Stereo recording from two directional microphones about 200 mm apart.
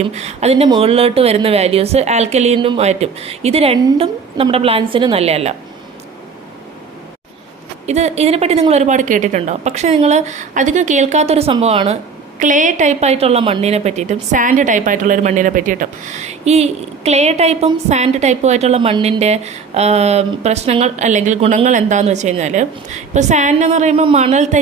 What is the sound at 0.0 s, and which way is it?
Speech, 35° right (ahead or behind).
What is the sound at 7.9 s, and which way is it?
A woman's voice, 35° right (ahead or behind).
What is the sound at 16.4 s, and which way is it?
A woman's voice, 30° right (ahead or behind).